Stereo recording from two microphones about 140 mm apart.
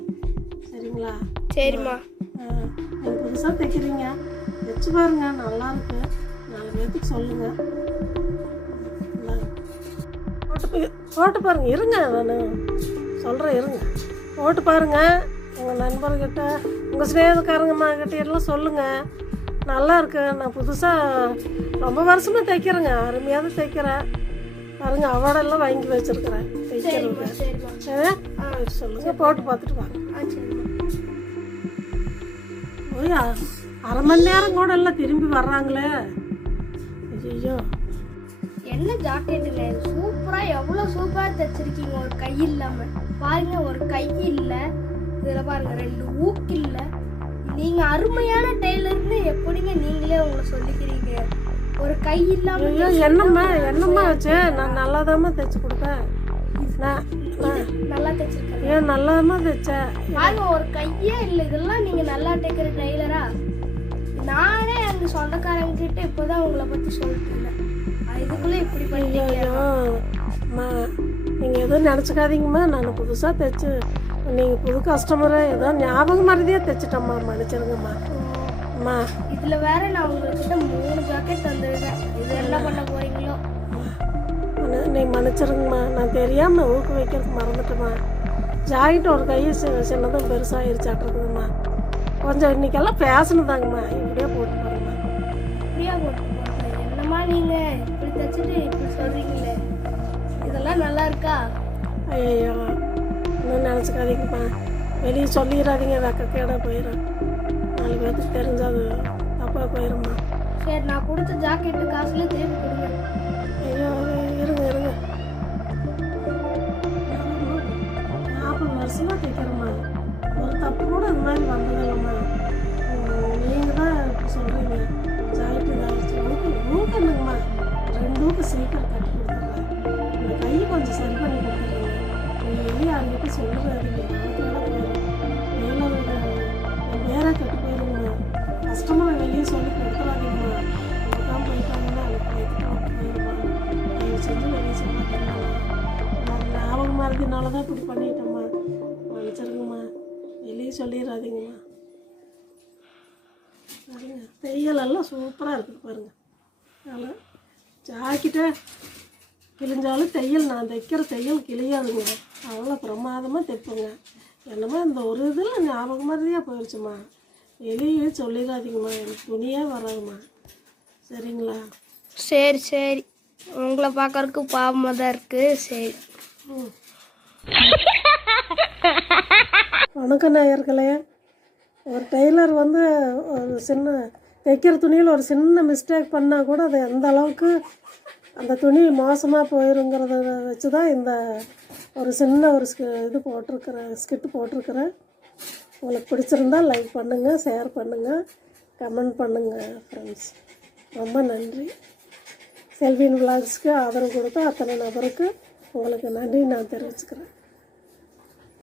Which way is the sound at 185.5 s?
25° left (ahead or behind).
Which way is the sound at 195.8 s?
15° left (ahead or behind).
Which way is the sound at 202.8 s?
25° left (ahead or behind).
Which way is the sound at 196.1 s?
25° left (ahead or behind).